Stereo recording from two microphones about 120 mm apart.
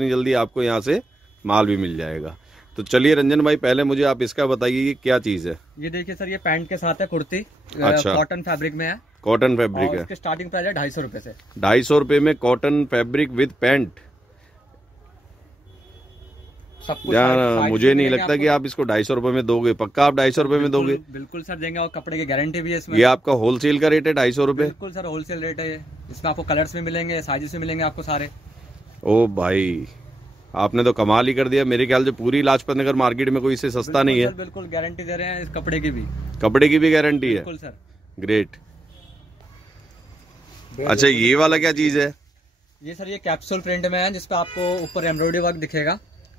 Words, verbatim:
जल्दी आपको यहाँ से माल भी मिल जाएगा। तो चलिए रंजन भाई, पहले मुझे आप इसका बताइए कि क्या चीज है। ये देखिए सर, ये पैंट के साथ है कुर्ती। अच्छा, कॉटन फैब्रिक में है। कॉटन फैब्रिक है। इसके स्टार्टिंग प्राइस है ढाई सौ रूपये से। ढाई सौ रूपये में कॉटन फैब्रिक विद पैंट। यार मुझे नहीं लगता कि आप इसको ढाई सौ रूपये में दोगे। पक्का आप ढाई सौ रूपये में दोगे? बिल्कुल सर देंगे, और कपड़े की गारंटी भी है इसमें। ये आपका होलसेल का रेट है ढाई सौ रूपये? बिल्कुल सर होलसेल रेट है ये। इसमें आपको कलर्स भी मिलेंगे, साइजेस भी मिलेंगे आपको सारे। ओ भाई, आपने तो कमाल ही कर दिया। मेरे ख्याल से पूरी लाजपत नगर मार्केट में कोई इससे सस्ता नहीं है। बिल्कुल गारंटी दे रहे हैं इस कपड़े की भी। कपड़े की भी गारंटी है? बिल्कुल सर। ग्रेट। अच्छा, ये वाला क्या चीज है? ये सर ये कैप्सूल प्रिंट में है, जिसपे आपको ऊपर एम्ब्रॉयडरी वर्क दिखेगा।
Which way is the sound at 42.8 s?
70° left (ahead or behind).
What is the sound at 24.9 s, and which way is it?
Speech, 50° left (ahead or behind).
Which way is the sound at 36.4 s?
Centre (ahead or behind).